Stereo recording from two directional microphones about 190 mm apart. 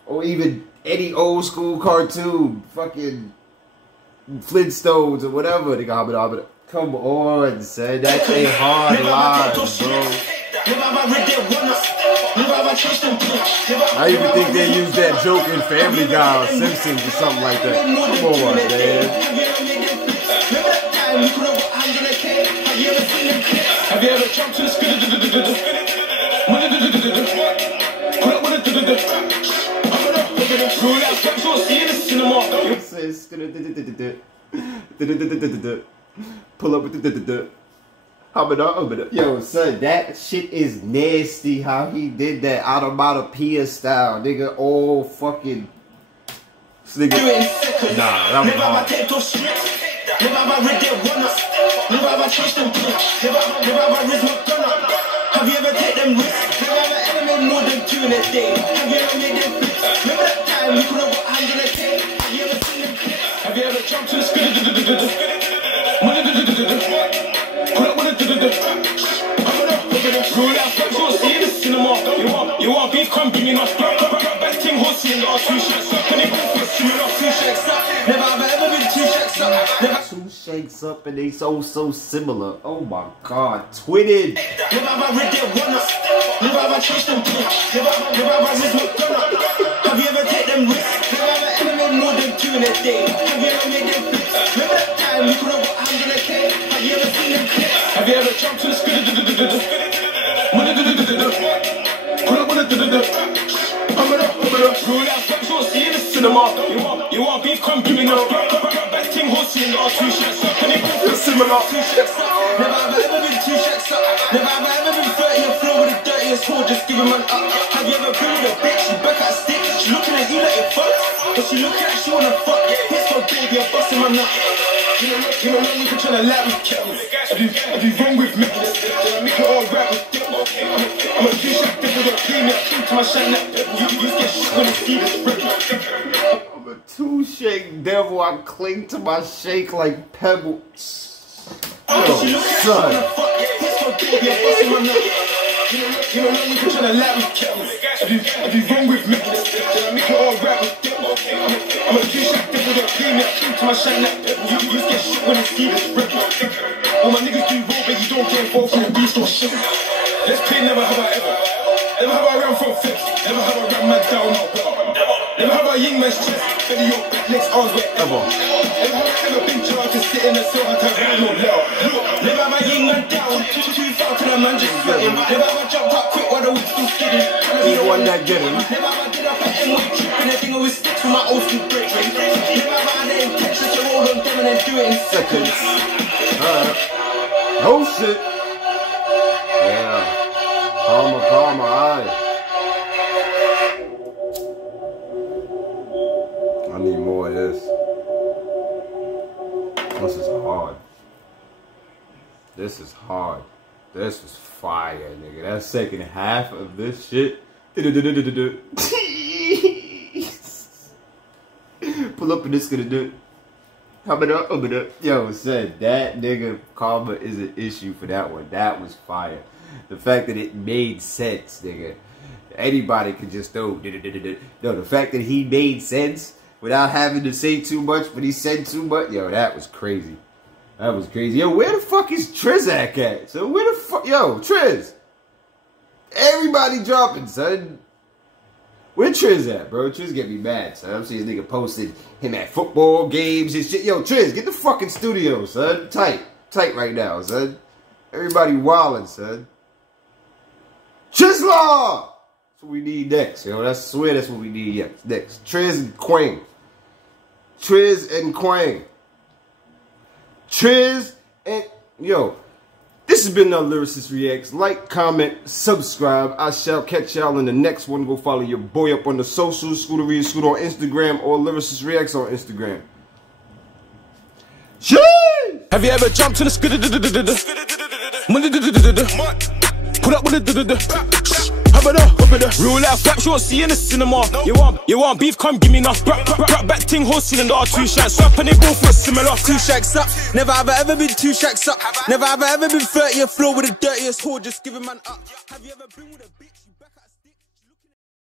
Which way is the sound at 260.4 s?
10° right (ahead or behind).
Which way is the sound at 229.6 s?
10° right (ahead or behind).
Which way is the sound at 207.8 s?
10° right (ahead or behind).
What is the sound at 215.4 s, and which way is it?
Speech, 25° right (ahead or behind).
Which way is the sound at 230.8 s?
25° right (ahead or behind).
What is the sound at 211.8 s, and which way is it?
Throat clearing, 5° right (ahead or behind).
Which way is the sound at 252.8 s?
20° right (ahead or behind).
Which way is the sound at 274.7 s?
Centre (ahead or behind).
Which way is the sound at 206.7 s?
10° right (ahead or behind).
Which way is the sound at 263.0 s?
5° right (ahead or behind).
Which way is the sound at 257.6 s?
10° right (ahead or behind).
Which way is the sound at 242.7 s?
5° right (ahead or behind).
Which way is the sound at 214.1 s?
10° right (ahead or behind).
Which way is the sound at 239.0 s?
15° right (ahead or behind).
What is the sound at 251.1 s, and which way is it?
Speech, 15° right (ahead or behind).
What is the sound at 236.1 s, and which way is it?
Speech, 15° right (ahead or behind).